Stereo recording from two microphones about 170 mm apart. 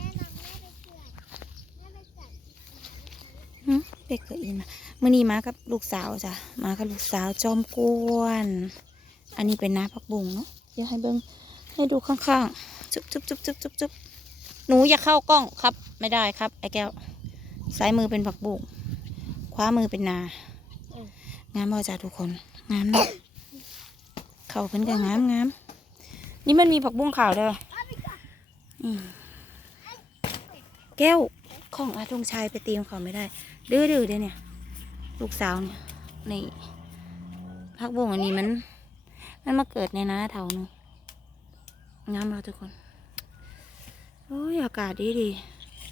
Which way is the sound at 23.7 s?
Centre (ahead or behind).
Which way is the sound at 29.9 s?
35° left (ahead or behind).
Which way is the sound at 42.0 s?
10° right (ahead or behind).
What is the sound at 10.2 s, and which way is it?
Speech, 25° right (ahead or behind).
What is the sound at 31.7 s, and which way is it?
Speech, centre (ahead or behind).